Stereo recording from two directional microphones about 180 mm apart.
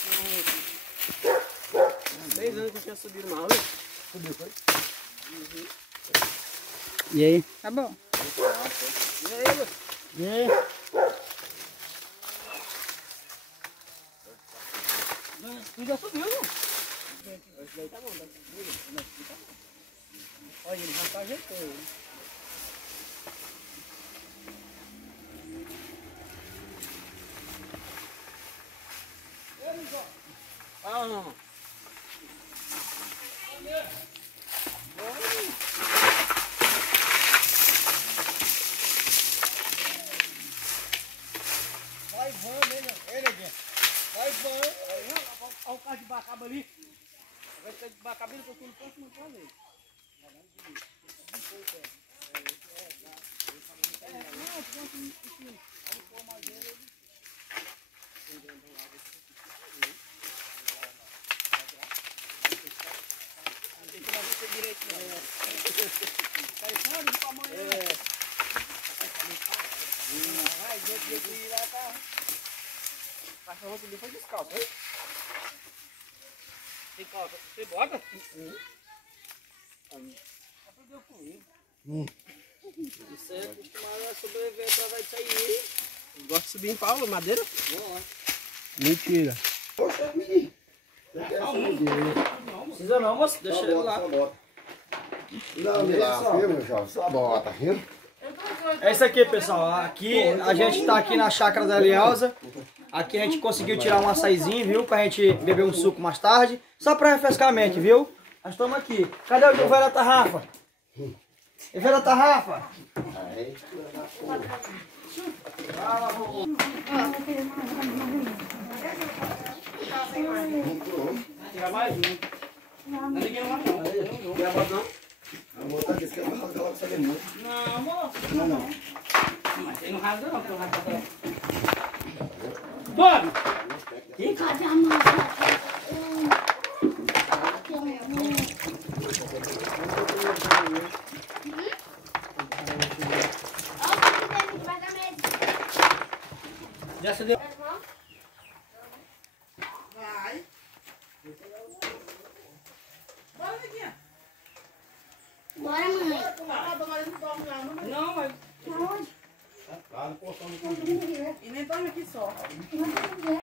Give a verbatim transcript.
Três anos que eu tinha subido mal, viu? Subiu, foi? Uhum. E aí? Tá bom. E aí, Lu? E aí? Tu já subiu, não? Esse daí tá bom, tá bom. Olha, ele já tá ajeitando. Ah, não. Vai vamos, ele, ele aqui. Vai vamos. Olha o carro de bacaba ali. Vai ficar de bacaba ali, porque eu não posso não fazer. É, não, pronto, enfim. Aí for mais ele, ele. Direito, né? Tá ensinando pra amanhã. É. Vai, jeito de ir lá, tá. O cachorro ali foi descalço, hein? Tem calça? Você bota? Sim. Aprendeu comigo. Hum. Isso é acostumado a sobreviver através disso aí. Eu gosto de subir em pau, madeira? Boa. Mentira. Poxa, menino. Não precisa não, moço. Deixa ele lá. Não, me lá, meu jovem. Só bota, viu? É isso aqui, pessoal. Aqui a gente tá aqui na chácara da Elielza. Aqui a gente conseguiu tirar um açaizinho, viu? Pra gente beber um suco mais tarde. Só pra refrescar a mente, viu? Nós estamos aqui. Cadê o velho da tarrafa? O velho da tarrafa? Fala, vovô. Tira mais um. Não liguei mais não. Quer botar não? A moça disse que ela vai rasgar logo essa demora. Não, moça. Não, não. Mas aí não rasga não, porque eu rasgo até. Bob! Cadê a mão? Já acendeu? Vai. Bora, neguinha. Bora, mãe. Não, mas... Aonde? Tá no portão do... E nem dorme aqui só.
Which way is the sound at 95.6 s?
25° left (ahead or behind).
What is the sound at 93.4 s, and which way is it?
Speech, 5° left (ahead or behind).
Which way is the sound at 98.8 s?
5° left (ahead or behind).